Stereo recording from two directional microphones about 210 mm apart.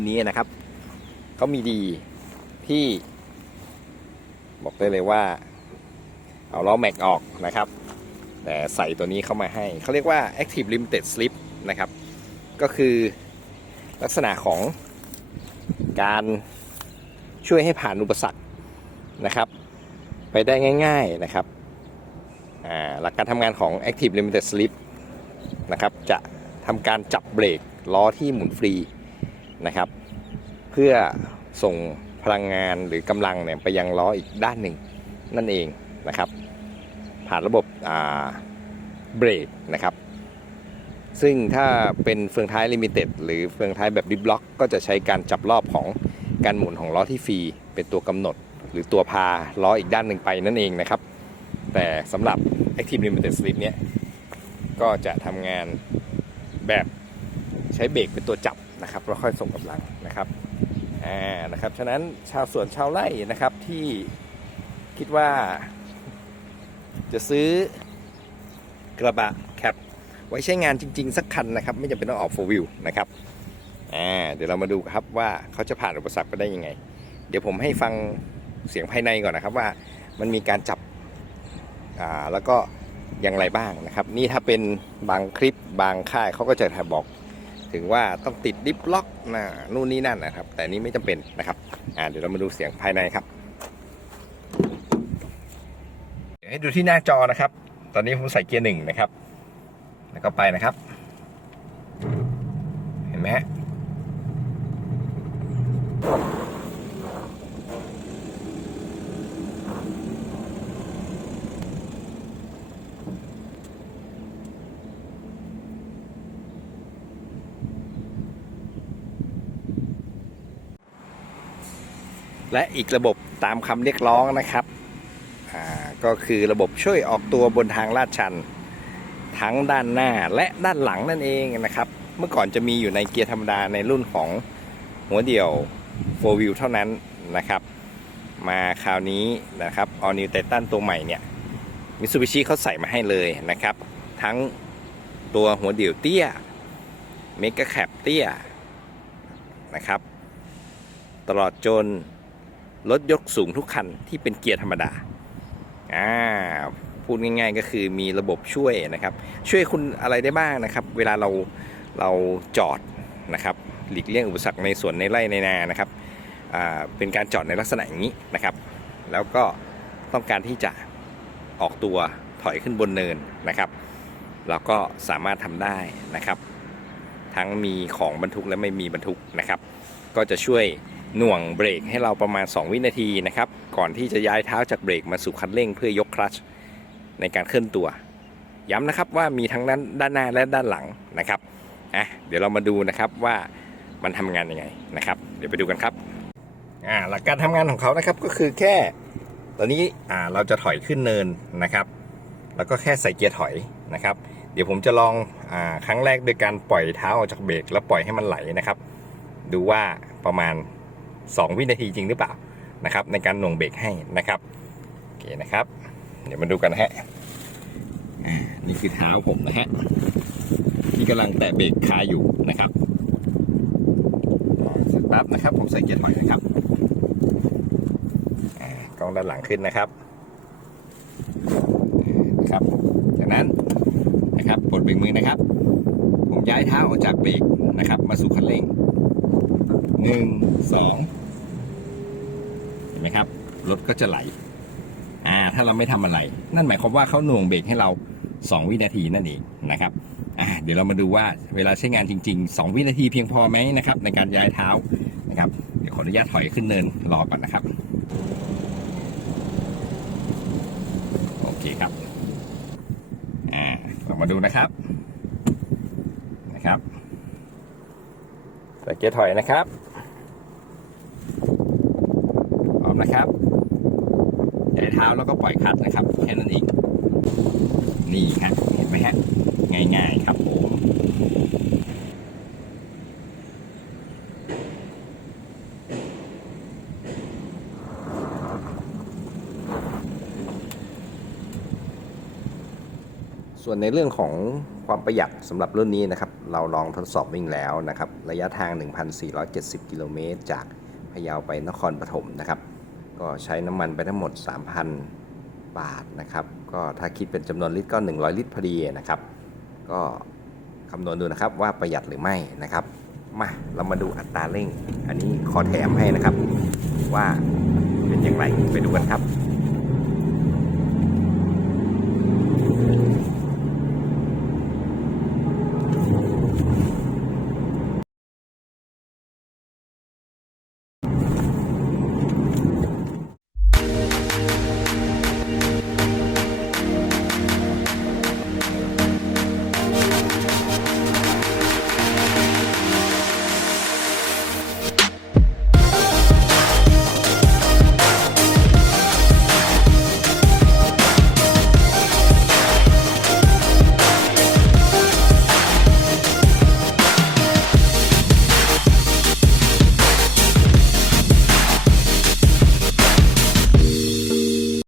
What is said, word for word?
นี้นะครับเขามีดีที่บอกได้เลยว่าเอาล้อแม็กออกนะครับแต่ใส่ตัวนี้เข้ามาให้เขาเรียกว่า Active Limited Slip นะครับก็คือลักษณะของการช่วยให้ผ่านอุปสรรคนะครับไปได้ง่ายๆนะครับหลักการทำงานของ Active Limited Slip นะครับจะทำการจับเบรกล้อที่หมุนฟรีนะครับเพื่อส่งพลังงานหรือกำลังเนี่ยไปยังล้ออีกด้านหนึ่งนั่นเองนะครับผ่านระบบเบรกนะครับซึ่งถ้าเป็นเฟืองท้ายลิมิเต็ดหรือเฟืองท้ายแบบดิฟล็อกก็จะใช้การจับรอบของการหมุนของล้อที่ฟรีเป็นตัวกำหนดหรือตัวพาล้ออีกด้านหนึ่งไปนั่นเองนะครับแต่สำหรับ Active Limited Slip เนี่ยก็จะทำงานแบบใช้เบรกเป็นตัวจับนะครับแล้วค่อยส่งกำลังนะครับอ่านะครับฉะนั้นชาวสวนชาวไร่นะครับที่คิดว่าจะซื้อกระบะแคปไว้ใช้งานจริงๆสักคันนะครับไม่จำเป็นต้องออกโฟร์วิวนะครับอ่าเดี๋ยวเรามาดูครับว่าเขาจะผ่านอุปสรรคไปได้ยังไงเดี๋ยวผมให้ฟังเสียงภายในก่อนนะครับว่ามันมีการจับอ่าแล้วก็อย่างไรบ้างนะครับนี่ถ้าเป็นบางคลิปบางค่ายเขาก็จะบอกถึงว่าต้องติดดิฟล็อกนะนู่นนี่นั่นนะครับแต่นี้ไม่จำเป็นนะครับอ่าเดี๋ยวเรามาดูเสียงภายในครับให้ดูที่หน้าจอนะครับตอนนี้ผมใส่เกียร์หนึ่งนะครับแล้วก็ไปนะครับเห็นไหมฮะและอีกระบบตามคำเรียกร้องนะครับอ่าก็คือระบบช่วยออกตัวบนทางลาดชันทั้งด้านหน้าและด้านหลังนั่นเองนะครับเมื่อก่อนจะมีอยู่ในเกียร์ธรรมดาในรุ่นของหัวเดี่ยวโฟร์วิวเท่านั้นนะครับมาคราวนี้นะครับ All New Titan ตัวใหม่เนี่ย Mitsubishi เขาใส่มาให้เลยนะครับทั้งตัวหัวเดี่ยวเตี้ย Mega Cab เตี้ยนะครับตลอดจนรถยกสูงทุกคันที่เป็นเกียร์ธรรมดาอ่าพูดง่ายๆก็คือมีระบบช่วยนะครับช่วยคุณอะไรได้บ้างนะครับเวลาเราเราจอดนะครับหลีกเลี่ยงอุปสรรคในสวนในไร่ในนานะครับอ่าเป็นการจอดในลักษณะอย่างนี้นะครับแล้วก็ต้องการที่จะออกตัวถอยขึ้นบนเนินนะครับเราก็สามารถทำได้นะครับทั้งมีของบรรทุกและไม่มีบรรทุกนะครับก็จะช่วยหน่วงเบรกให้เราประมาณสองวินาทีนะครับก่อนที่จะย้ายเท้าจากเบรกมาสู่คันเร่งเพื่อยกคลัตช์ในการเคลื่อนตัว ย้ำนะครับว่ามีทั้งด้านด้านหน้าและด้านหลังนะครับอ่ะเดี๋ยวเรามาดูนะครับว่ามันทำงานยังไงนะครับเดี๋ยวไปดูกันครับอ่าหลักการทำงานของเขานะครับก็คือแค่ตอนนี้อ่าเราจะถอยขึ้นเนินนะครับแล้วก็แค่ใส่เกียร์ถอยนะครับเดี๋ยวผมจะลองอ่าครั้งแรกโดยการปล่อยเท้าออกจากเบรกแล้วปล่อยให้มันไหลนะครับดูว่าประมาณสองวินาทีจริงหรือเปล่านะครับในการหน่วงเบรกให้นะครับโอเคนะครับเดี๋ยวมาดูกันนะฮะนี่คือเท้าผมนะฮะที่กำลังแตะเบรกคาอยู่นะครับเสร็จปั๊บนะครับผมใส่เกียร์ถอยนะครับกล้องด้านหลังขึ้นนะครับครับจากนั้นนะครับปลดเบรกมือนะครับผมย้ายเท้าออกจากเบรกนะครับมาสู่คันเร่งหนึ่งสองเห็นไหมครับรถก็จะไหลอ่าถ้าเราไม่ทำอะไรนั่นหมายความว่าเขาหน่วงเบรกให้เราสองวินาทีนั่นเองนะครับอ่าเดี๋ยวเรามาดูว่าเวลาใช้งานจริงๆสองวินาทีเพียงพอไหมนะครับในการย้ายเท้านะครับเดี๋ยวขออนุญาตถอยขึ้นเนินรอก่อนนะครับโอเคครับอ่าเรามาดูนะครับนะครับใส่เกียร์ถอยนะครับพร้อมนะครับย้ายเท้าแล้วก็ปล่อยคลัตช์นะครับแค่นั้นเองนี่ครับเห็นไหมฮะง่ายๆครับผมส่วนในเรื่องของความประหยัดสำหรับรุ่นนี้นะครับเราลองทดสอบวิ่งแล้วนะครับระยะทาง หนึ่งพันสี่ร้อยเจ็ดสิบ กิโลเมตรจากพะเยาไปนครปฐมนะครับก็ใช้น้ำมันไปทั้งหมด สามพัน บาทนะครับก็ถ้าคิดเป็นจำนวนลิตรก็หนึ่งร้อยลิตรพอดีนะครับก็คำนวณดูนะครับว่าประหยัดหรือไม่นะครับมาเรามาดูอัตราเร่งอันนี้ขอแถมให้นะครับว่าเป็นอย่างไรไปดูกันครับ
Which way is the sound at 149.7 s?
Centre (ahead or behind).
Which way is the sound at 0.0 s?
10° left (ahead or behind).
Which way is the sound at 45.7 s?
5° right (ahead or behind).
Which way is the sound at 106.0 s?
Centre (ahead or behind).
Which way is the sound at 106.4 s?
5° right (ahead or behind).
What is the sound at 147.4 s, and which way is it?
Speech, centre (ahead or behind).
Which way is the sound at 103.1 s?
Centre (ahead or behind).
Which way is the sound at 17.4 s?
10° right (ahead or behind).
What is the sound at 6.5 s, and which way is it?
Speech, centre (ahead or behind).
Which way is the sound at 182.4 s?
5° left (ahead or behind).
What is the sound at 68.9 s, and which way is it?
Speech, 5° left (ahead or behind).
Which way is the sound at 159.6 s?
Centre (ahead or behind).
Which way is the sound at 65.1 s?
10° left (ahead or behind).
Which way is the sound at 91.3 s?
Centre (ahead or behind).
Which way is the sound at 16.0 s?
5° right (ahead or behind).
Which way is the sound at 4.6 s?
Centre (ahead or behind).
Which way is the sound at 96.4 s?
5° right (ahead or behind).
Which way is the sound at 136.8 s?
Centre (ahead or behind).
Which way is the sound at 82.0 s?
10° right (ahead or behind).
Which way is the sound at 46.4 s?
Centre (ahead or behind).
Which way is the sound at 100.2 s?
Centre (ahead or behind).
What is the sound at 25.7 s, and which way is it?
A man's voice, 5° right (ahead or behind).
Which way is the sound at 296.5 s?
15° left (ahead or behind).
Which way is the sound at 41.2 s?
5° right (ahead or behind).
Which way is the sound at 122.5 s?
Centre (ahead or behind).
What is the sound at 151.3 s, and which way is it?
Speech, centre (ahead or behind).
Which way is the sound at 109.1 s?
Centre (ahead or behind).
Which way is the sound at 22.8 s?
5° right (ahead or behind).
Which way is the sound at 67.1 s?
Centre (ahead or behind).